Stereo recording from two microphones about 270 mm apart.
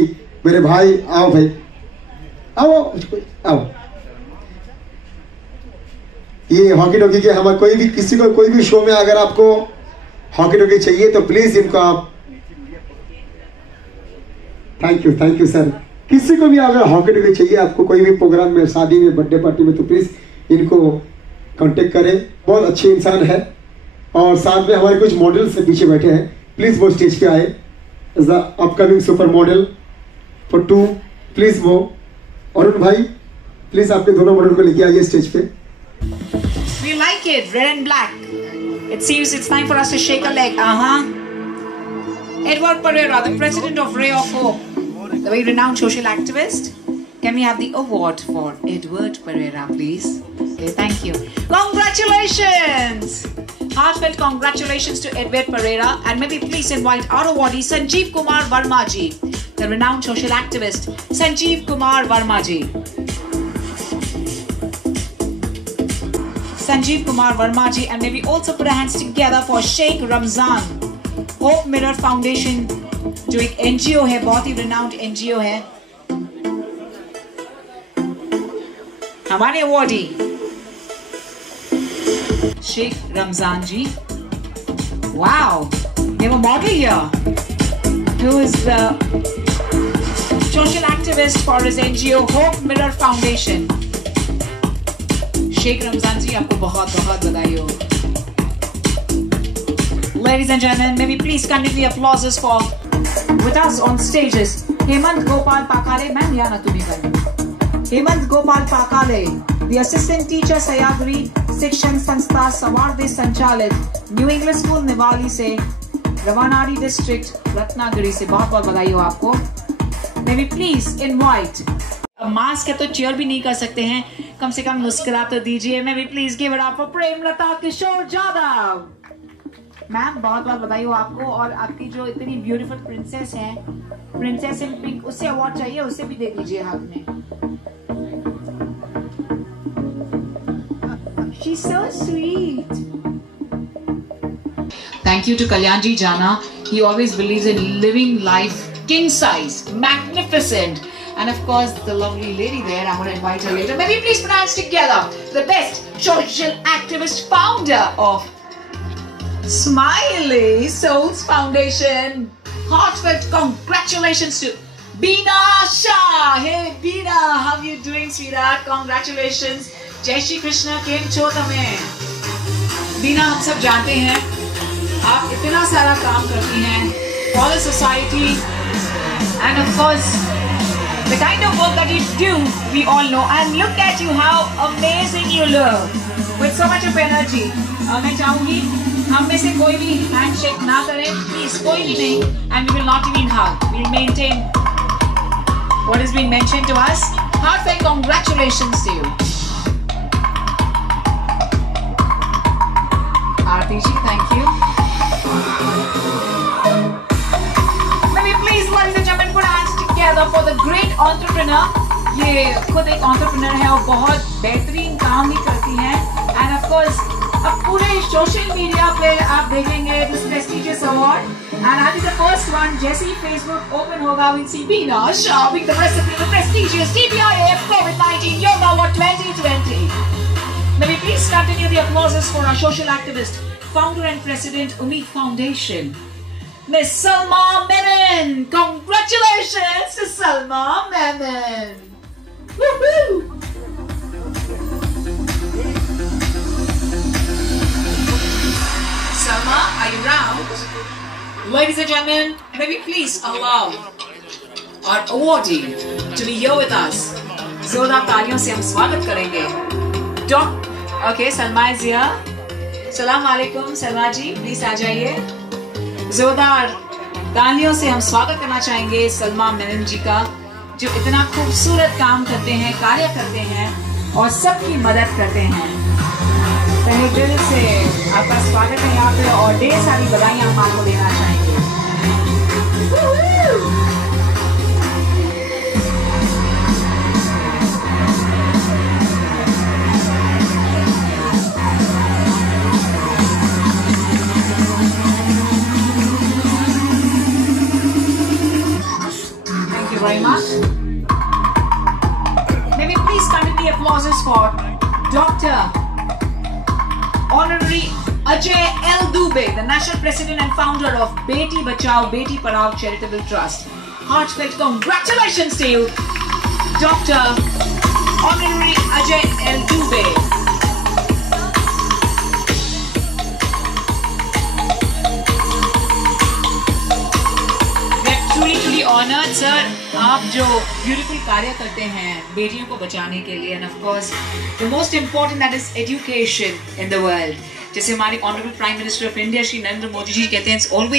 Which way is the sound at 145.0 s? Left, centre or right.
Centre.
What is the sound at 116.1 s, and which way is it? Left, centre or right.
Music, right.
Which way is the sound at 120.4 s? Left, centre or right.
Centre.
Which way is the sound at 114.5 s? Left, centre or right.
Right.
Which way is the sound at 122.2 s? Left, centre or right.
Centre.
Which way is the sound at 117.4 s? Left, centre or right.
Right.